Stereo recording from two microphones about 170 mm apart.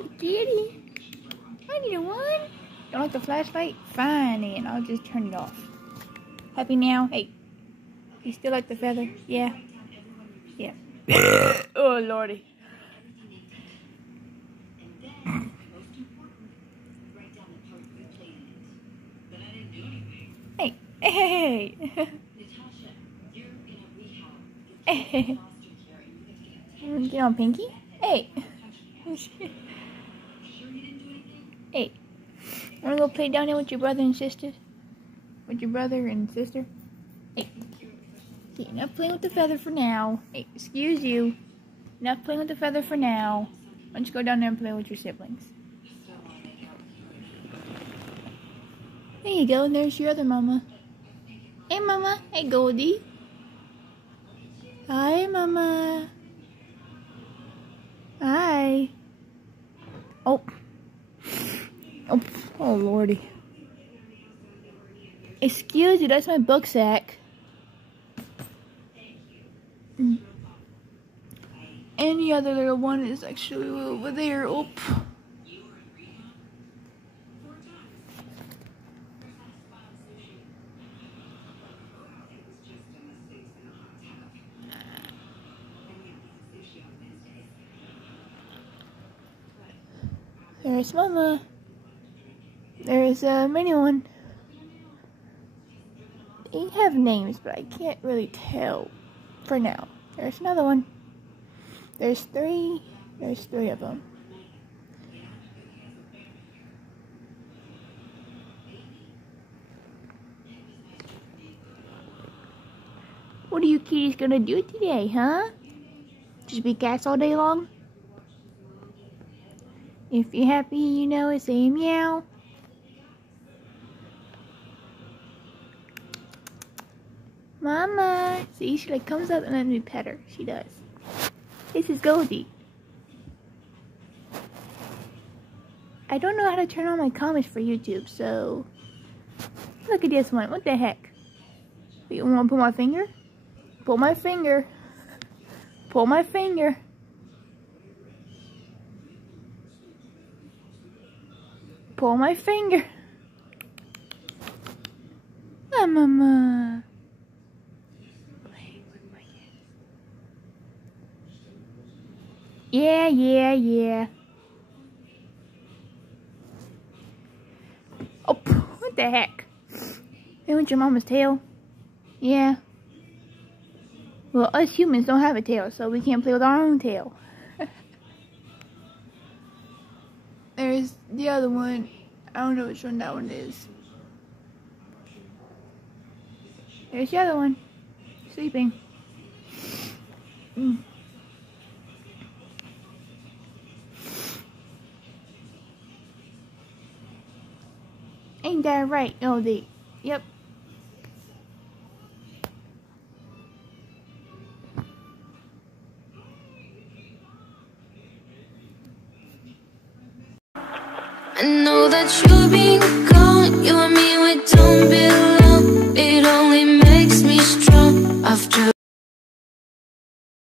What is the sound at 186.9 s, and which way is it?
A woman's voice, 10° right (ahead or behind).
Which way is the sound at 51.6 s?
25° right (ahead or behind).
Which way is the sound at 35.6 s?
5° left (ahead or behind).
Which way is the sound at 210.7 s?
Centre (ahead or behind).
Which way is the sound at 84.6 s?
20° right (ahead or behind).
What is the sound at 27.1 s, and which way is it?
A woman's voice, 15° right (ahead or behind).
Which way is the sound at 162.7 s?
Centre (ahead or behind).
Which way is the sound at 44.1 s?
10° left (ahead or behind).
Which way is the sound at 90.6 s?
30° right (ahead or behind).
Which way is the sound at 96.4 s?
20° right (ahead or behind).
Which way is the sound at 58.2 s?
20° right (ahead or behind).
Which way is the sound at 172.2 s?
5° left (ahead or behind).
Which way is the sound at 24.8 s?
5° right (ahead or behind).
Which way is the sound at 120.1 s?
Centre (ahead or behind).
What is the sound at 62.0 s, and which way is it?
Speech, 30° right (ahead or behind).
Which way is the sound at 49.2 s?
20° right (ahead or behind).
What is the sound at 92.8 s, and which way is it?
A woman's voice, 15° right (ahead or behind).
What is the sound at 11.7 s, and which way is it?
Speech, centre (ahead or behind).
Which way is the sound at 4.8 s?
55° left (ahead or behind).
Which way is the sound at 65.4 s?
15° right (ahead or behind).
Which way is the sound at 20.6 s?
15° right (ahead or behind).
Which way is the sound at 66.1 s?
25° right (ahead or behind).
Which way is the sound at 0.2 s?
10° left (ahead or behind).